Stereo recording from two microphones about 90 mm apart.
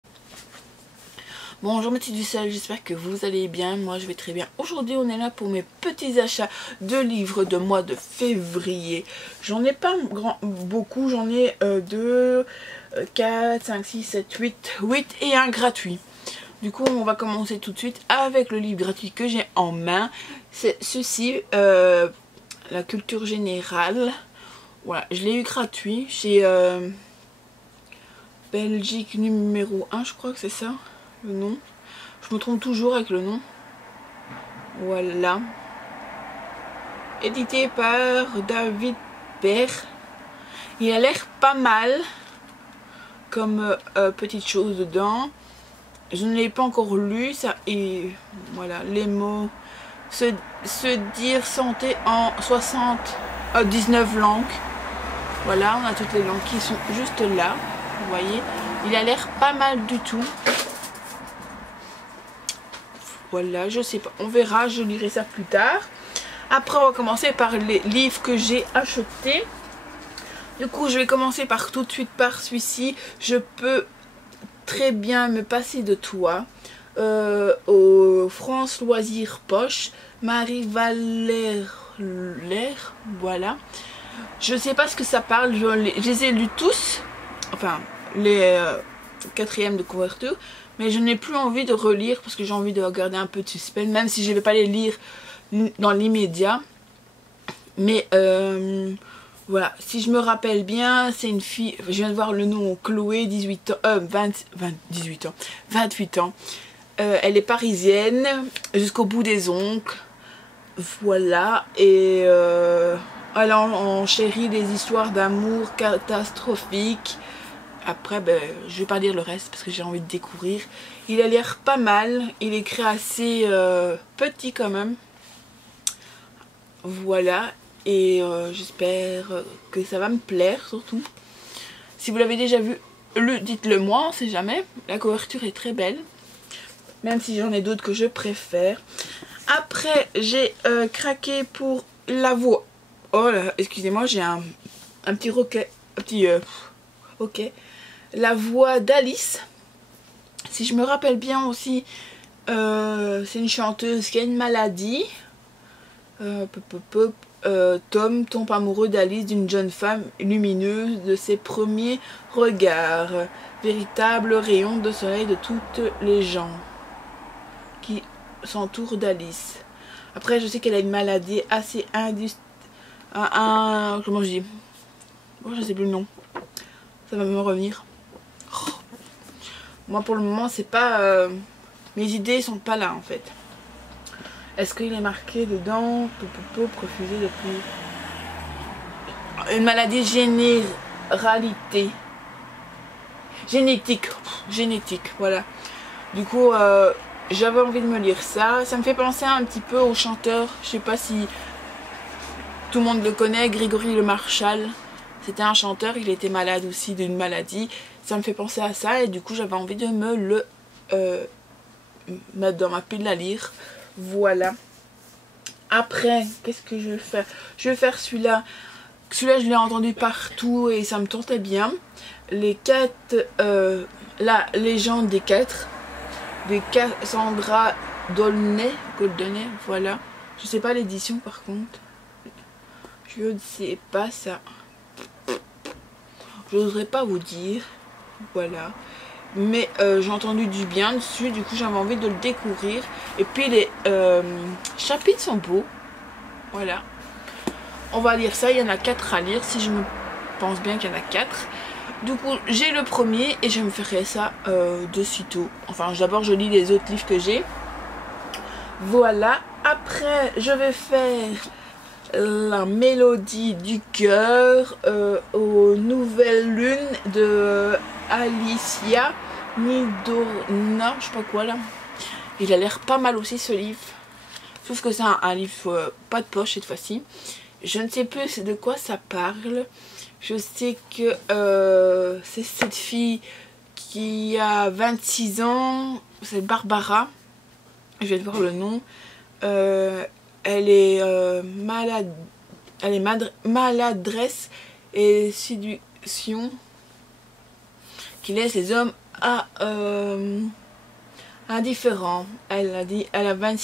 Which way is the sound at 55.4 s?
5° left (ahead or behind).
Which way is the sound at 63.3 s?
Centre (ahead or behind).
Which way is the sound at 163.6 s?
Centre (ahead or behind).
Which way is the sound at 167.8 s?
Centre (ahead or behind).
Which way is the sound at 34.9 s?
5° left (ahead or behind).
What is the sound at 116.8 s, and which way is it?
A woman's voice, centre (ahead or behind).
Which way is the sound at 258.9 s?
5° right (ahead or behind).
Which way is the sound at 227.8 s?
25° left (ahead or behind).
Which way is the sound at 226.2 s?
20° left (ahead or behind).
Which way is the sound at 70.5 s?
5° right (ahead or behind).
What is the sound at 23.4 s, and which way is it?
Speech, centre (ahead or behind).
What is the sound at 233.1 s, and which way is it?
Speech, 5° left (ahead or behind).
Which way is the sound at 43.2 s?
Centre (ahead or behind).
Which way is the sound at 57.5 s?
25° left (ahead or behind).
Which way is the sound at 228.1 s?
Centre (ahead or behind).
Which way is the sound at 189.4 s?
5° right (ahead or behind).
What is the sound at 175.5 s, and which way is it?
Speech, 5° left (ahead or behind).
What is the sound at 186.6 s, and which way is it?
Speech, 25° left (ahead or behind).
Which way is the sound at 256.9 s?
5° left (ahead or behind).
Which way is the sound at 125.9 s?
Centre (ahead or behind).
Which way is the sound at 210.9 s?
10° right (ahead or behind).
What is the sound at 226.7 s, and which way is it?
Speech, 5° left (ahead or behind).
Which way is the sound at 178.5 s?
5° left (ahead or behind).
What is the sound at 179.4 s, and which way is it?
Speech, centre (ahead or behind).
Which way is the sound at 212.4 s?
10° right (ahead or behind).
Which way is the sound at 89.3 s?
5° left (ahead or behind).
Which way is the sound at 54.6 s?
25° left (ahead or behind).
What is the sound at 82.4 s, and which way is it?
Speech, 10° left (ahead or behind).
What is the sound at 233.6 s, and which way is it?
Speech, 5° left (ahead or behind).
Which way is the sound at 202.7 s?
5° left (ahead or behind).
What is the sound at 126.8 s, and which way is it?
A woman's voice, centre (ahead or behind).